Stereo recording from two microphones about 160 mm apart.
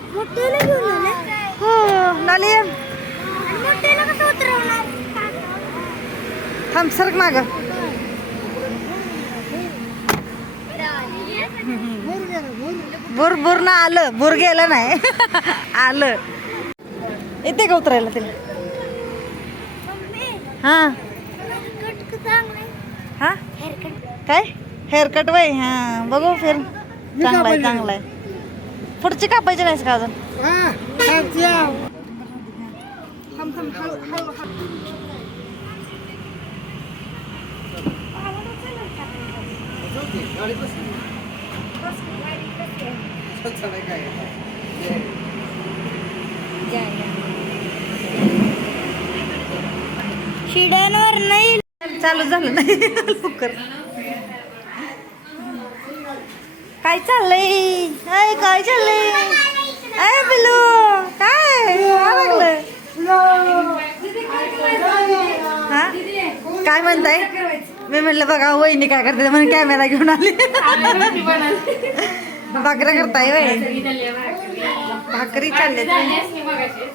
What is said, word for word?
हो लाली थांब सरक माग बुर बुर ना आलं बुर गेलं नाही आलं येते का उतरायला तिला हा हा काय हेअरकट वय हा बघू फिर चांगला आहे चांगला आहे पुढची कापायची नाहीस का अजून शिड्यांवर नाही चालू झालं नाही लवकर काय चाललंय काय काय चाललंय अय पिलू काय लागलं हा काय म्हणताय मी म्हणलं बघा वहिनी काय करते म्हणून कॅमेरा घेऊन आली भाकऱ्या करताय वय भाकरी चालले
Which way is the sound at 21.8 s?
70° left (ahead or behind).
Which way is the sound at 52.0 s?
5° left (ahead or behind).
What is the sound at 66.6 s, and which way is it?
A woman's voice, 20° left (ahead or behind).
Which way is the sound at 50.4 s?
30° left (ahead or behind).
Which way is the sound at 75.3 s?
10° left (ahead or behind).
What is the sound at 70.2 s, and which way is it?
Speech, 20° left (ahead or behind).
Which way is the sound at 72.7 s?
25° left (ahead or behind).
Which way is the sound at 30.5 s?
90° left.